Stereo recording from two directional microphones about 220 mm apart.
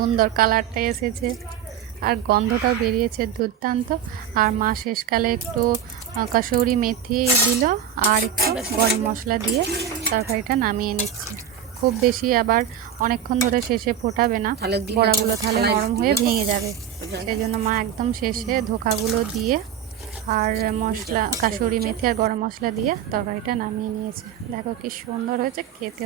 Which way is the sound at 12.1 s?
40° right (ahead or behind).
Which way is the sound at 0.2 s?
40° right (ahead or behind).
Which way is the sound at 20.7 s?
30° right (ahead or behind).